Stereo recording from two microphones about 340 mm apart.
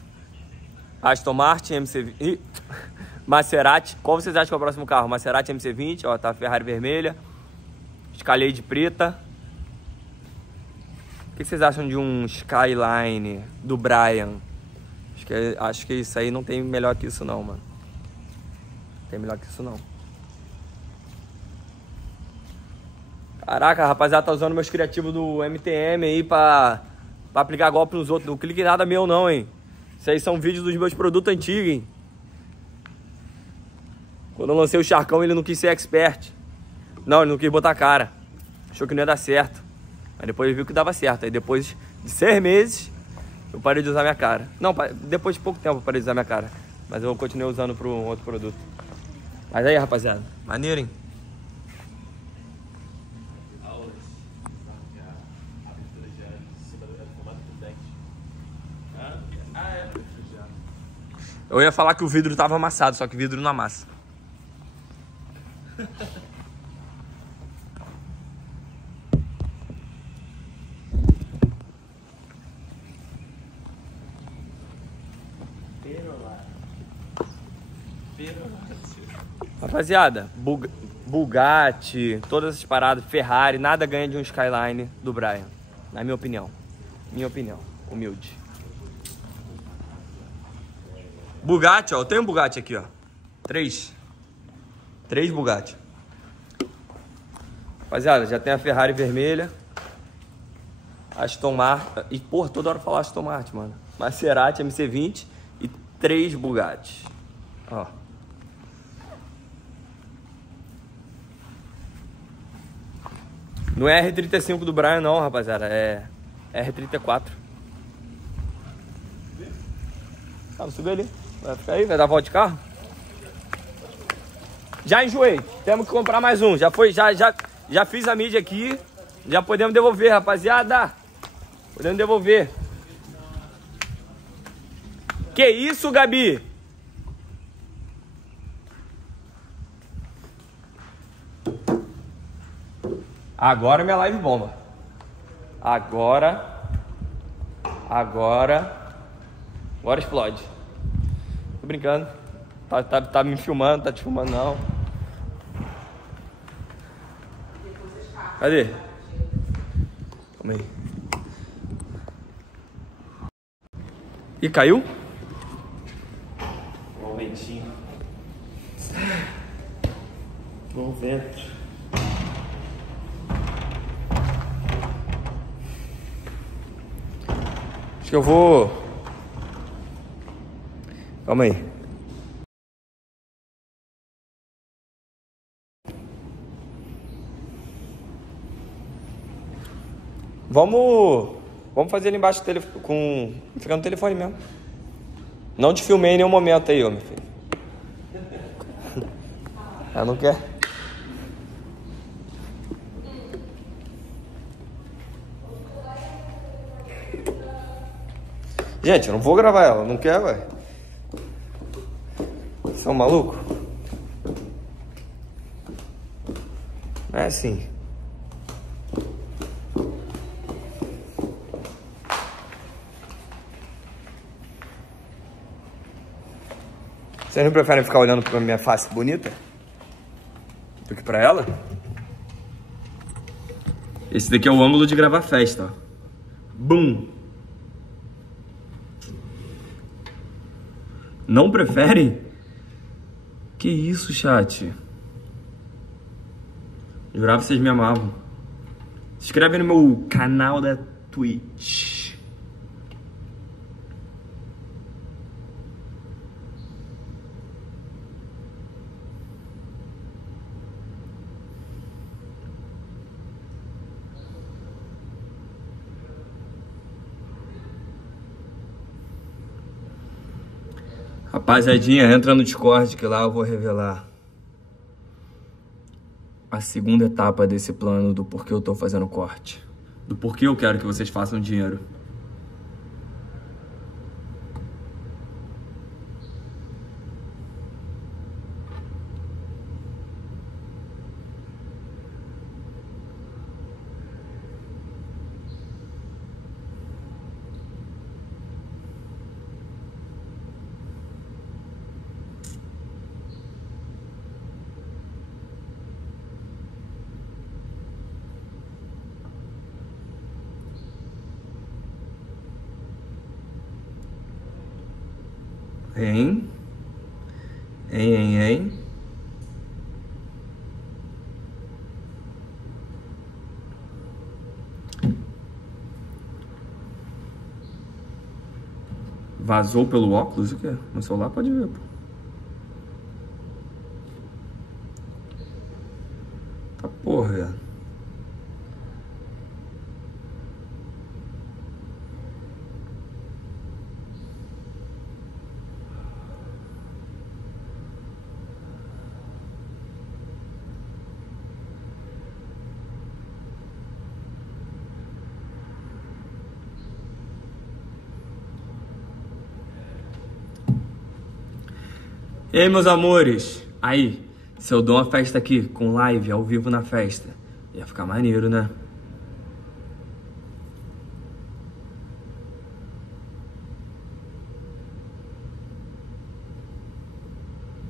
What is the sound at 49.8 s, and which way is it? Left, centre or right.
Speech, right.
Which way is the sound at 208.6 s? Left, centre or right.
Centre.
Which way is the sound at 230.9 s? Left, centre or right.
Centre.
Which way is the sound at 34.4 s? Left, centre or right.
Centre.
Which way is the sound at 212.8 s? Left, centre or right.
Centre.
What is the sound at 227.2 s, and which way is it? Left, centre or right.
Speech, centre.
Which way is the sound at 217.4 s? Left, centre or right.
Centre.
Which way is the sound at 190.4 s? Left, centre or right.
Centre.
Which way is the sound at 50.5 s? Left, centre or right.
Centre.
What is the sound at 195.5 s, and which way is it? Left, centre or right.
A man's voice, centre.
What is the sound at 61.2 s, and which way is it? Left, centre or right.
A man's voice, centre.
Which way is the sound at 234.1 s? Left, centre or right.
Centre.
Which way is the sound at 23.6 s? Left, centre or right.
Centre.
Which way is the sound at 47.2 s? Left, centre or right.
Centre.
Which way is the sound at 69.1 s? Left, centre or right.
Centre.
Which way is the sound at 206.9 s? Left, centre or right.
Centre.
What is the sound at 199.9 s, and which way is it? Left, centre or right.
A man's voice, centre.